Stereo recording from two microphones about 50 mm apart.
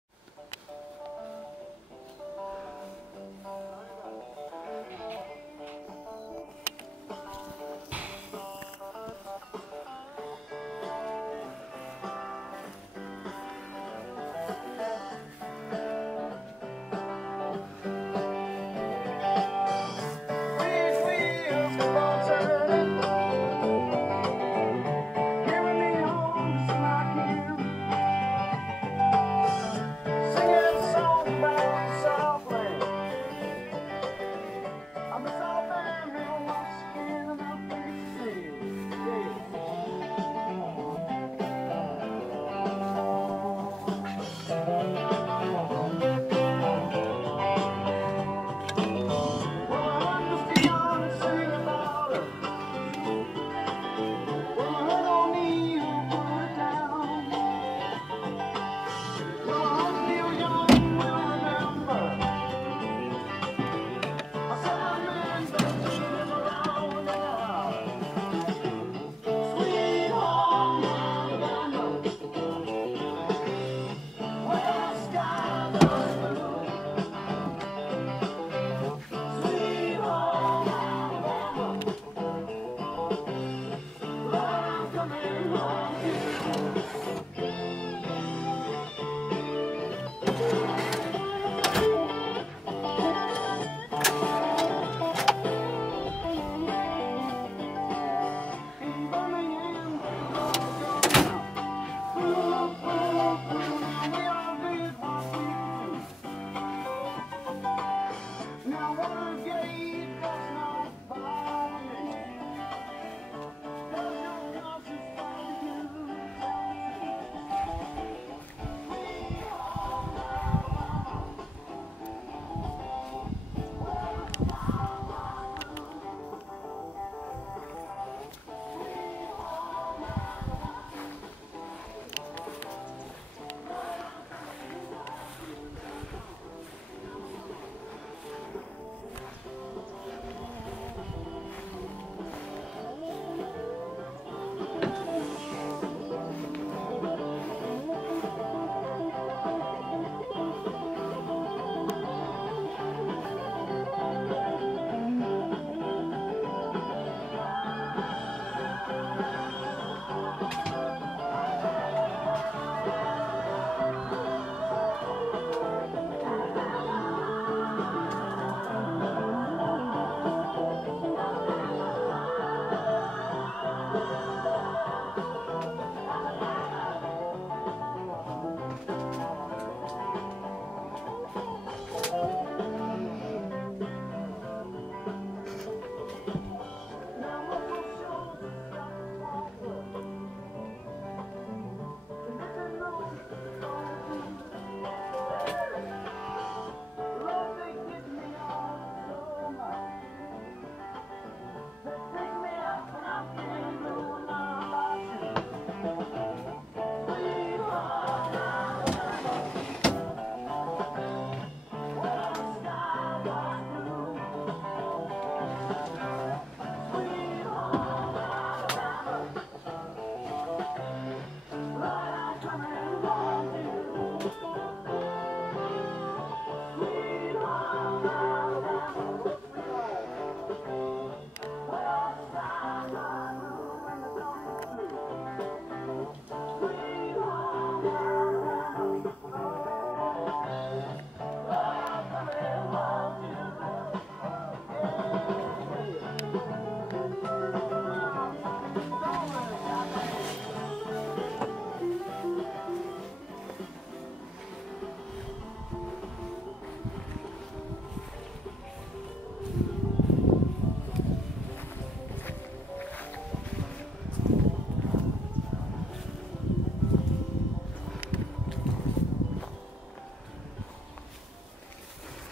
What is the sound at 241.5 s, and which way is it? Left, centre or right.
Music, centre.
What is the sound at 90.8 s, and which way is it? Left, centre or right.
Music, centre.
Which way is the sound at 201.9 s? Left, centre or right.
Centre.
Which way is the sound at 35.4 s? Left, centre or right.
Centre.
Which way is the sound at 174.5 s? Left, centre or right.
Centre.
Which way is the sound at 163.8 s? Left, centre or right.
Centre.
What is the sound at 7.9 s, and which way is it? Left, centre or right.
Music, right.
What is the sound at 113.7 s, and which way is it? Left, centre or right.
Music, centre.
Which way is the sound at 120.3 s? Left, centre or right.
Centre.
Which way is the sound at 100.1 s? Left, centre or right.
Centre.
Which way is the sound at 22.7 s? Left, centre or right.
Centre.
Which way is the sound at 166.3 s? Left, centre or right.
Centre.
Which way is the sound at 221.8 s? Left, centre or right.
Centre.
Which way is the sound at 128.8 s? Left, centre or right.
Left.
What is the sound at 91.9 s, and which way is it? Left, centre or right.
Music, left.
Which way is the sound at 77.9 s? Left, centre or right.
Centre.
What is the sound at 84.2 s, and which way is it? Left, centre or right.
Music, centre.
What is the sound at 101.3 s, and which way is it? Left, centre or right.
Music, left.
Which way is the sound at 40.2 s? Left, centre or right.
Centre.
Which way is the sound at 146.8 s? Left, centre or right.
Centre.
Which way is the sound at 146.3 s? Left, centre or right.
Left.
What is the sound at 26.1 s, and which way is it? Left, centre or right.
Music, centre.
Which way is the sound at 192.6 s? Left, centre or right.
Centre.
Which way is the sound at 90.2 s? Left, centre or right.
Centre.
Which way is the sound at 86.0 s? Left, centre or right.
Centre.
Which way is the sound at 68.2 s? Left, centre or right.
Centre.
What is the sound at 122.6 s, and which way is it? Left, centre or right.
Music, centre.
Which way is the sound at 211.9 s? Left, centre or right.
Centre.